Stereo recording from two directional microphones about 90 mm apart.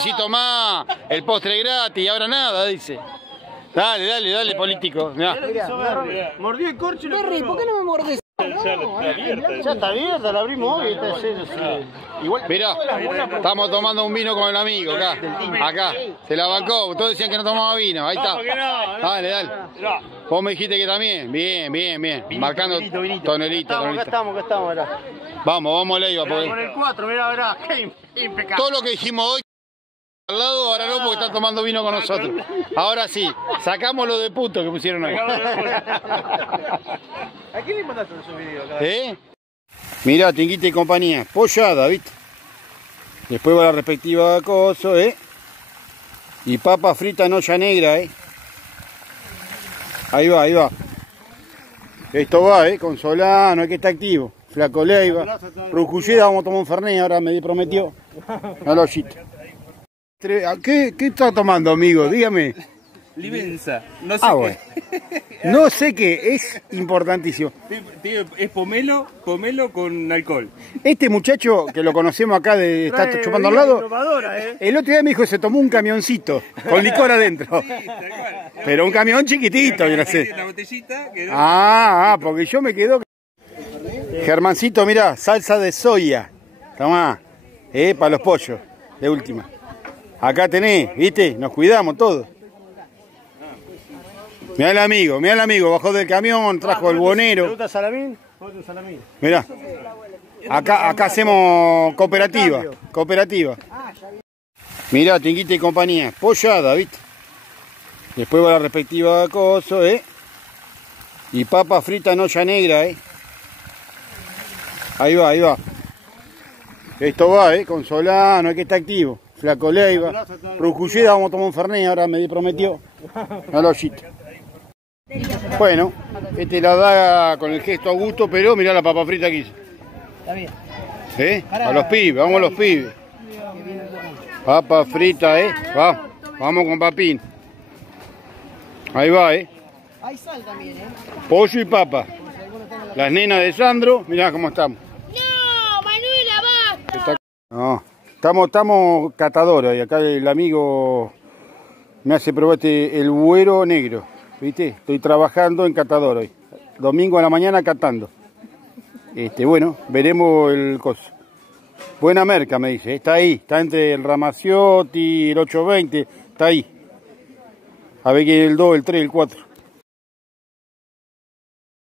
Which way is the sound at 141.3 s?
15° right (ahead or behind).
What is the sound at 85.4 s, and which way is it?
A man's voice, centre (ahead or behind).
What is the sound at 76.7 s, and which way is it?
Speech, 25° right (ahead or behind).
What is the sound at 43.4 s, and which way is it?
Speech, 35° left (ahead or behind).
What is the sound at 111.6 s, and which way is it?
Speech, 30° left (ahead or behind).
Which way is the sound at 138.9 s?
15° right (ahead or behind).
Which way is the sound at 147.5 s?
25° right (ahead or behind).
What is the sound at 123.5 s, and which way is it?
Speech, 20° right (ahead or behind).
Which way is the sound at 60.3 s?
5° right (ahead or behind).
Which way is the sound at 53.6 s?
30° right (ahead or behind).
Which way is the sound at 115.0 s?
45° left (ahead or behind).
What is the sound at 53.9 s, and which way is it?
Speech, 40° right (ahead or behind).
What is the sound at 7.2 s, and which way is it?
Speech, 65° right (ahead or behind).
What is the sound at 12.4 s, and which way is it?
A man's voice, 15° right (ahead or behind).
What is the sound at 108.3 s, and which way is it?
Speech, 35° left (ahead or behind).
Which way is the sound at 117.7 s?
15° right (ahead or behind).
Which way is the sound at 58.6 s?
15° right (ahead or behind).